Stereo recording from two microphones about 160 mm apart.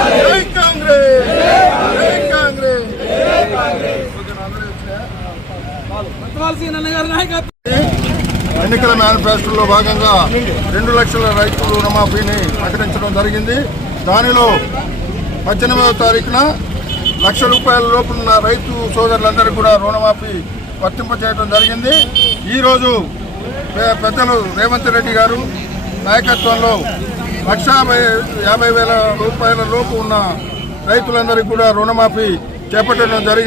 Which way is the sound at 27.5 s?
15° left (ahead or behind).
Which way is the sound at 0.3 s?
10° left (ahead or behind).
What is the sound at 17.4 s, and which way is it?
Speech, 15° left (ahead or behind).